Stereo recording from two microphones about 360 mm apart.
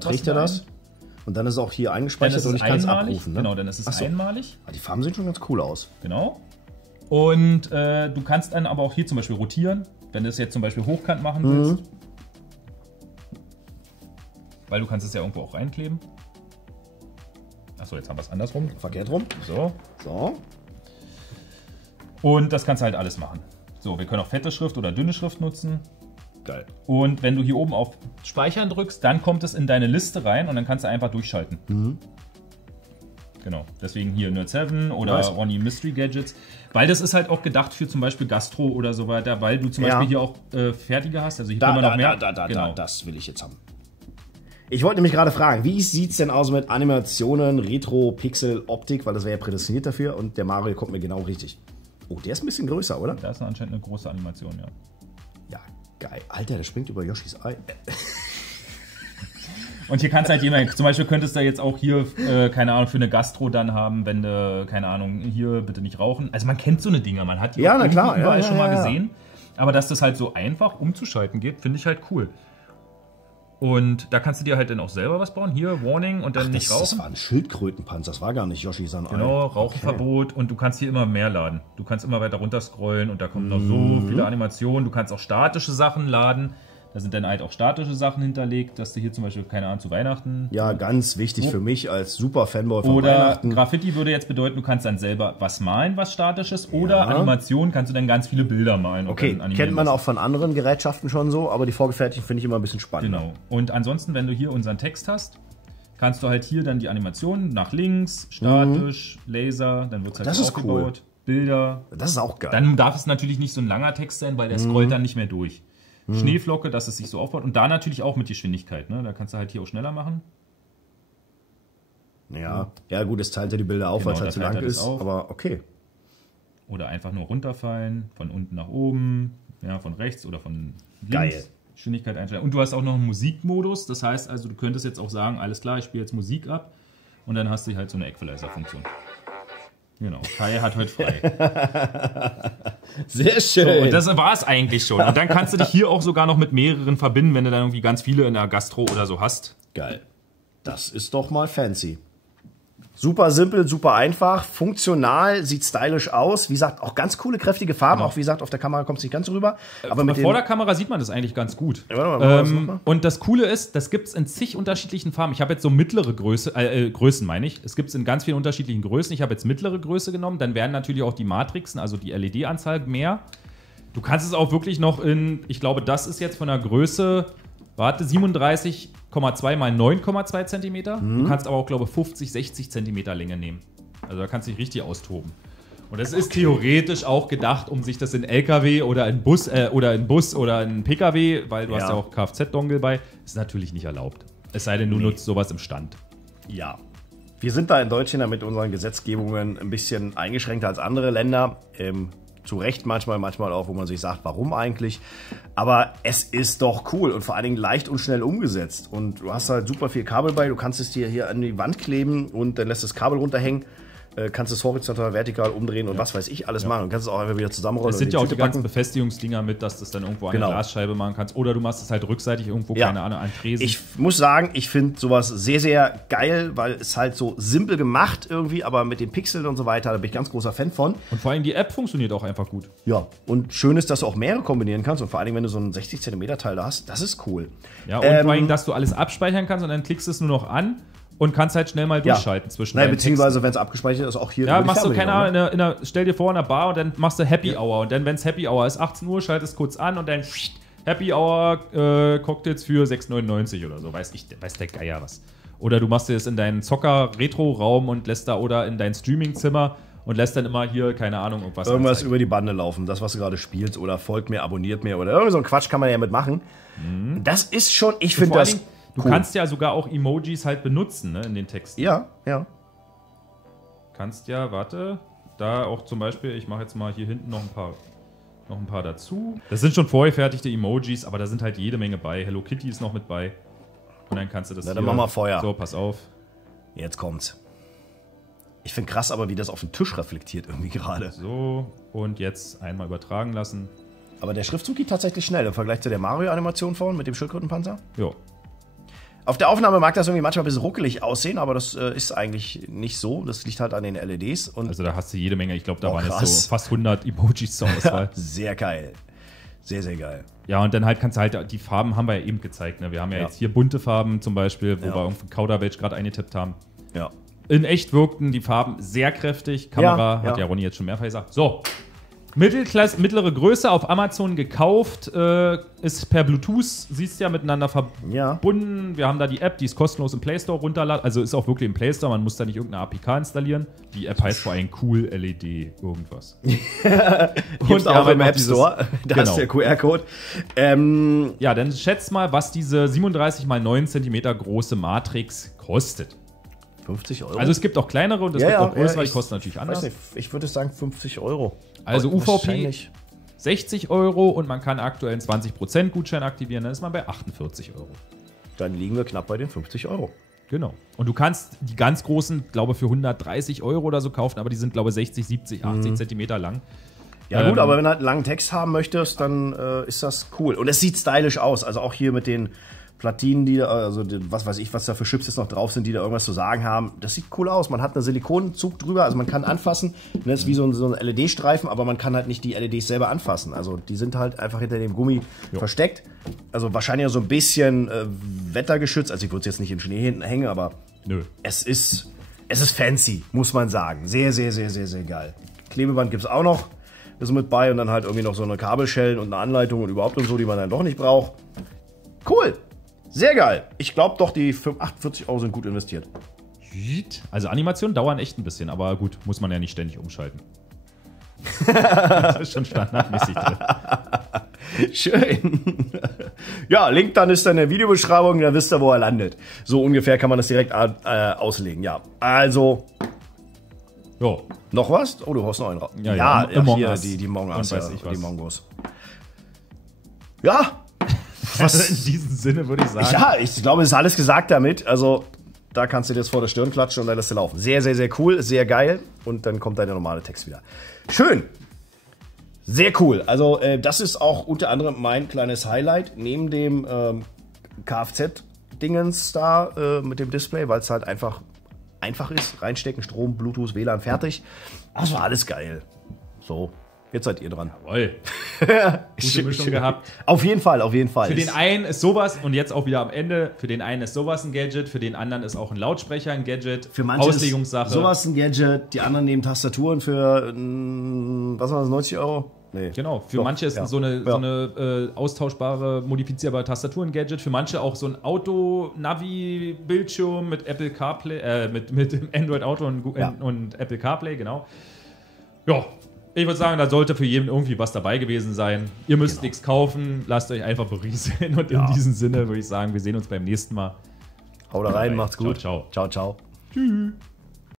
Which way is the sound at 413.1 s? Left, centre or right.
Centre.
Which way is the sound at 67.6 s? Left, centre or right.
Centre.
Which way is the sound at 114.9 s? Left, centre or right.
Right.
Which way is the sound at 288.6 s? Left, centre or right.
Centre.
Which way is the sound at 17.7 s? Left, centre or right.
Right.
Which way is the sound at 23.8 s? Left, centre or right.
Right.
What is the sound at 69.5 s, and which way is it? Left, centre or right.
Speech, right.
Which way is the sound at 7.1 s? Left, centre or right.
Right.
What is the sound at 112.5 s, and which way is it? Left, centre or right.
Speech, right.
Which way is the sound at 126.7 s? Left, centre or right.
Right.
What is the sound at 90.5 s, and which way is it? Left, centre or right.
Speech, centre.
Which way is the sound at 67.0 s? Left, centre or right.
Right.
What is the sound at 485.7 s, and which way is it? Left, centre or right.
Speech, centre.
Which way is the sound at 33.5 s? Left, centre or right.
Right.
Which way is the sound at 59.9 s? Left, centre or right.
Right.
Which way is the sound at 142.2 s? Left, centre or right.
Centre.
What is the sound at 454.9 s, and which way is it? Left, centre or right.
Speech, centre.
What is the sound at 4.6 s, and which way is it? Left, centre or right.
Speech, centre.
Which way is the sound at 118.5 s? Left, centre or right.
Right.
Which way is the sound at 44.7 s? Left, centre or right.
Centre.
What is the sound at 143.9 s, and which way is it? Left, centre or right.
A man's voice, right.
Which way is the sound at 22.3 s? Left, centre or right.
Right.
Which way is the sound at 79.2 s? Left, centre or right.
Right.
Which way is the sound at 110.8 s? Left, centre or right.
Right.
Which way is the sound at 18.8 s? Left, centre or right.
Centre.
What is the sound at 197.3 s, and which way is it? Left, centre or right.
Speech, centre.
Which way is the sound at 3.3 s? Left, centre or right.
Right.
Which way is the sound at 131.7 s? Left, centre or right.
Right.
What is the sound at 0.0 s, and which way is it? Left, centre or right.
Speech, centre.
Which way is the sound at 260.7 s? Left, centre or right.
Centre.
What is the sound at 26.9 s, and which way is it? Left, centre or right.
Speech, right.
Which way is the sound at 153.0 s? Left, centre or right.
Centre.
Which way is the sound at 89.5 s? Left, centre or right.
Right.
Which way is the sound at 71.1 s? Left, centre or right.
Right.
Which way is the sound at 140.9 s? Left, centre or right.
Centre.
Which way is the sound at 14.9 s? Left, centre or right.
Right.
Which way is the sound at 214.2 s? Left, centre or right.
Centre.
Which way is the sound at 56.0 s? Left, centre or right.
Centre.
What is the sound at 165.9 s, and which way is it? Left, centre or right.
Speech, centre.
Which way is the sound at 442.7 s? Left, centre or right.
Centre.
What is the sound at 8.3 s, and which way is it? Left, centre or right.
Speech, right.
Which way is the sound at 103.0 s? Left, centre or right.
Right.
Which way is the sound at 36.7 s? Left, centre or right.
Right.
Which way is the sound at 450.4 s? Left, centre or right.
Centre.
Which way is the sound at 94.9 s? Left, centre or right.
Right.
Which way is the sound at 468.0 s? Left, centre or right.
Left.